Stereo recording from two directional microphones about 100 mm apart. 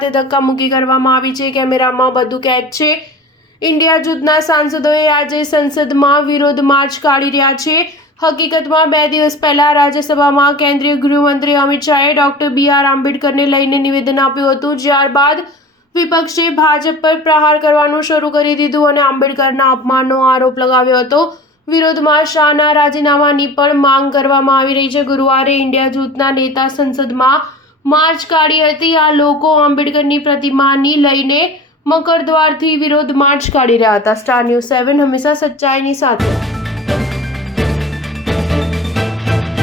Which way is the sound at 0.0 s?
55° left (ahead or behind).